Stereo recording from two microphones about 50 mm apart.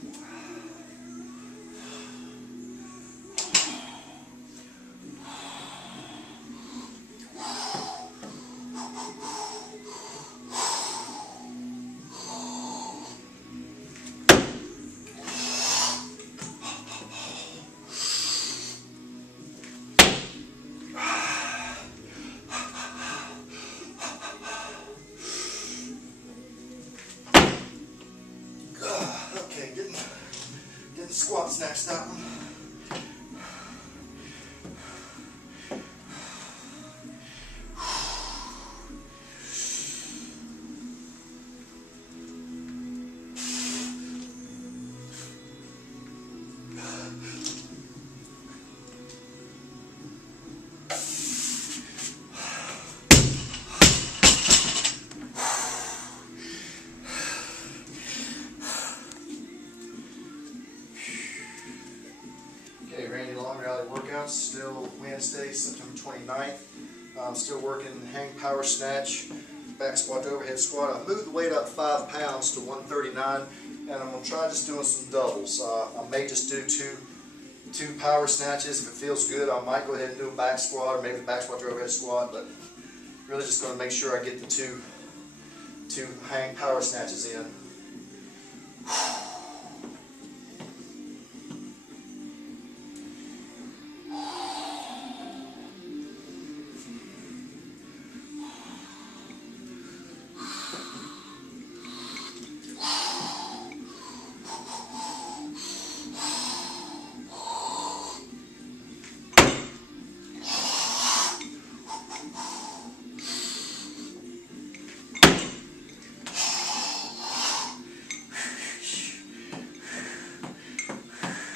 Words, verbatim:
Squats next up. Workouts, still Wednesday, September twenty-ninth. I'm still working hang power snatch, back squat to overhead squat. I moved the weight up five pounds to one thirty-nine, and I'm going to try just doing some doubles. Uh, I may just do two two power snatches. If it feels good, I might go ahead and do a back squat, or maybe a back squat to overhead squat, but really just going to make sure I get the two, two hang power snatches in.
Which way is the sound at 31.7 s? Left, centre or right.
Centre.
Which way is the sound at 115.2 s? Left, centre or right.
Centre.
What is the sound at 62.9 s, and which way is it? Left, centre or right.
Speech, centre.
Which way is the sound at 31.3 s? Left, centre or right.
Centre.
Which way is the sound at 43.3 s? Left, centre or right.
Centre.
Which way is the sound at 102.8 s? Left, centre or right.
Centre.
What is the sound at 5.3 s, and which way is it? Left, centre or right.
Music, centre.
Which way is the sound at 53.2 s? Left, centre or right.
Centre.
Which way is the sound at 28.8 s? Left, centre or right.
Centre.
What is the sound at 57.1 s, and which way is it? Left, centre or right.
Gasp, centre.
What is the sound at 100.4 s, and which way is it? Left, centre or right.
Snort, centre.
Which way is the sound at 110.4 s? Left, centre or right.
Centre.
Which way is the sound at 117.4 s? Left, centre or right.
Centre.